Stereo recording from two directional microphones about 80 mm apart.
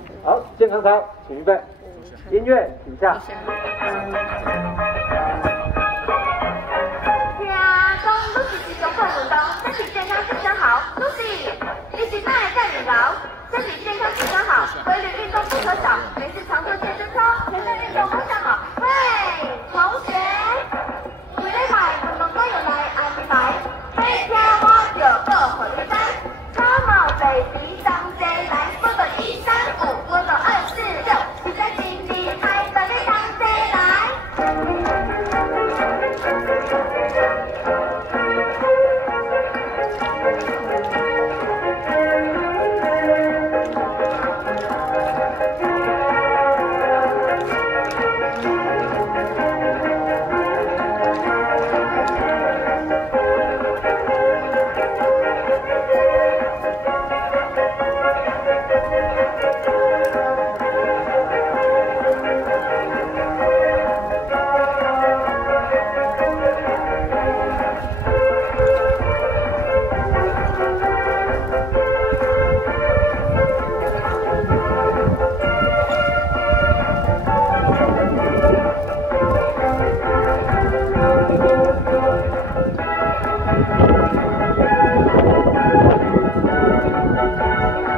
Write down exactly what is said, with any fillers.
好，健康操，请预备，音乐停下。听讲你是一种快运动，身体健康身体好，恭喜！一起再来再领劳，身体健康身体好，规律运动不可少，每次常做健身操，全身运动都向好。喂，同学，每礼拜运动都有来安排，每天我就报好你知，感冒随时当街来，报到一三五，报到二四六，实在真厉害，等你当街来。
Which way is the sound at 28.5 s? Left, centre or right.
Left.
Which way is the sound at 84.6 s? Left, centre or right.
Left.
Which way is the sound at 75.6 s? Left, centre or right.
Left.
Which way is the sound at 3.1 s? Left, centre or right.
Left.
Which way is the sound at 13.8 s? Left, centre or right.
Left.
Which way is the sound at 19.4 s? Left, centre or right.
Left.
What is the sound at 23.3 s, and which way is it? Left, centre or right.
Music, left.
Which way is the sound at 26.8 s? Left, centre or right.
Left.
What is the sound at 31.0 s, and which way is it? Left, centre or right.
Chatter, left.